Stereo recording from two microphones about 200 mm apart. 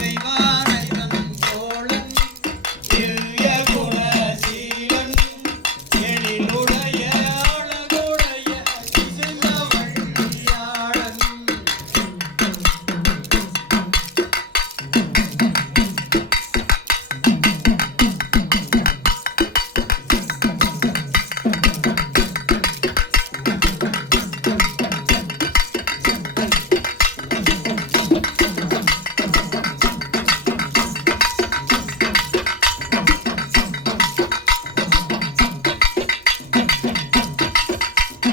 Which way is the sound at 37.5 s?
45° left (ahead or behind).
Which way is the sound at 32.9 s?
50° left (ahead or behind).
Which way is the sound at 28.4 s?
50° left (ahead or behind).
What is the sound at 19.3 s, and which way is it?
Music, 50° left (ahead or behind).